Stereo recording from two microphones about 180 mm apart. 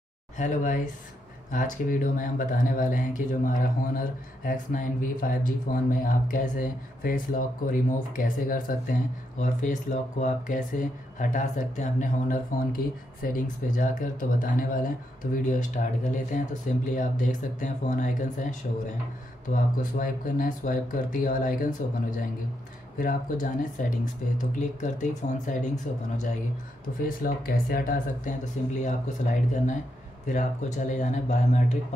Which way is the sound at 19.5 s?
50° left (ahead or behind).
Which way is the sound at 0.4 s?
45° left (ahead or behind).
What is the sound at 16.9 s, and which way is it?
Speech, 45° left (ahead or behind).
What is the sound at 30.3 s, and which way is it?
Speech, 45° left (ahead or behind).